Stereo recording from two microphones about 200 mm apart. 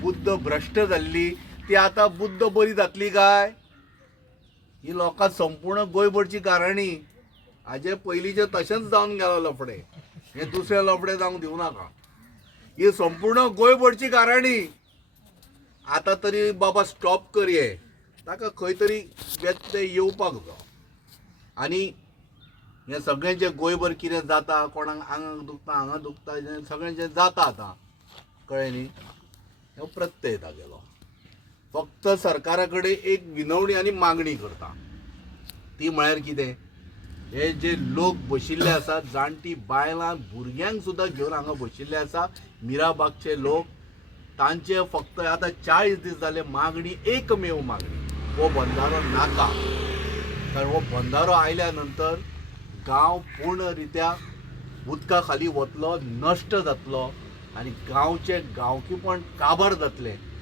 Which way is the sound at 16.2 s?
10° left (ahead or behind).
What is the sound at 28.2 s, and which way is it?
Shuffling cards, 20° left (ahead or behind).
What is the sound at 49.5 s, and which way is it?
Vehicle, 25° right (ahead or behind).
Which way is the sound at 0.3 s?
15° left (ahead or behind).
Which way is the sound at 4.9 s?
15° left (ahead or behind).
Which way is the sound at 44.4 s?
15° left (ahead or behind).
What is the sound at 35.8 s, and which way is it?
Speech, 15° left (ahead or behind).